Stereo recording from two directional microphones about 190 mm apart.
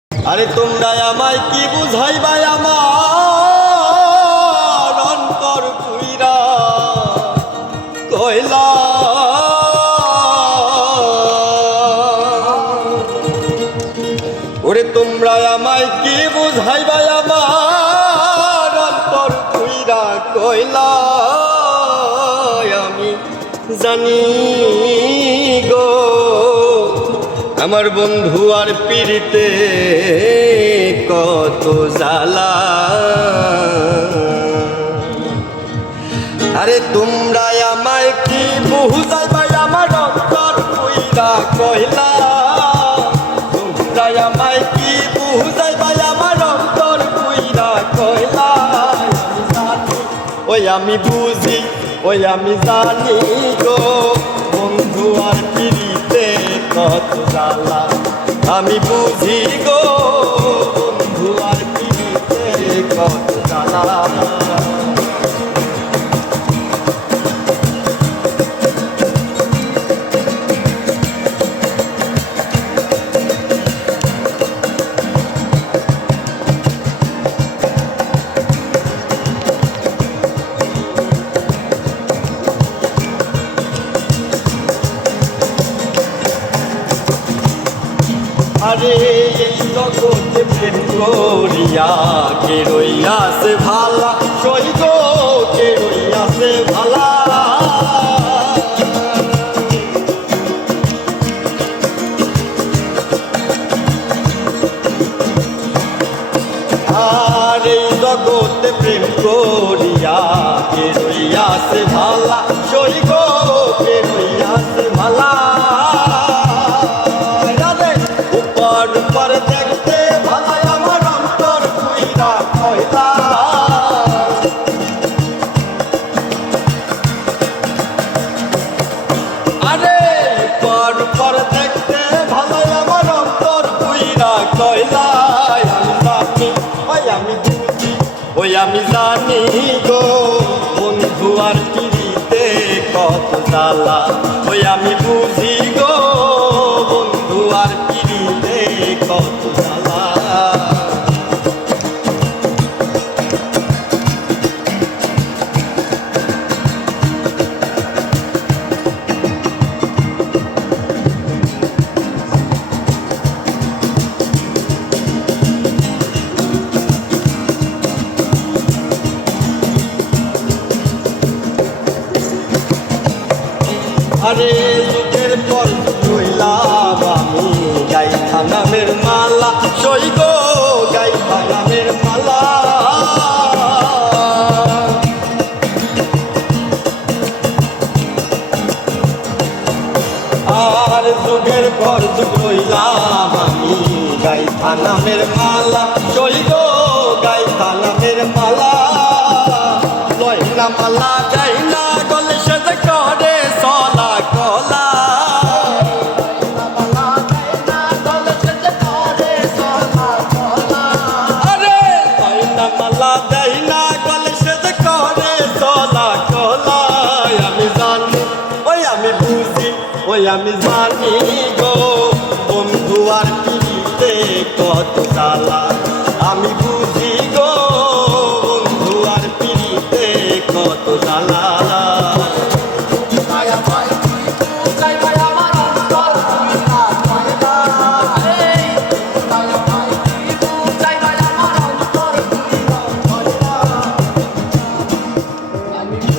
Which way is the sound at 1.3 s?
35° right (ahead or behind).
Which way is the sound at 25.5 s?
5° right (ahead or behind).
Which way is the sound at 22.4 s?
5° right (ahead or behind).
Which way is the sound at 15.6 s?
5° right (ahead or behind).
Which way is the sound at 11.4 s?
35° right (ahead or behind).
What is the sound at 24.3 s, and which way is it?
A man's voice, centre (ahead or behind).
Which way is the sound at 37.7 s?
5° right (ahead or behind).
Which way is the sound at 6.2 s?
10° right (ahead or behind).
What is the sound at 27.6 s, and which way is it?
A man's voice, 5° right (ahead or behind).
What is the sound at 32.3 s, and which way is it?
Music, 30° right (ahead or behind).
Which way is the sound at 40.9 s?
5° right (ahead or behind).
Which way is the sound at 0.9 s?
10° right (ahead or behind).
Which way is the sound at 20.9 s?
Centre (ahead or behind).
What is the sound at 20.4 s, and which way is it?
Chant, centre (ahead or behind).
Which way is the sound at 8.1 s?
10° right (ahead or behind).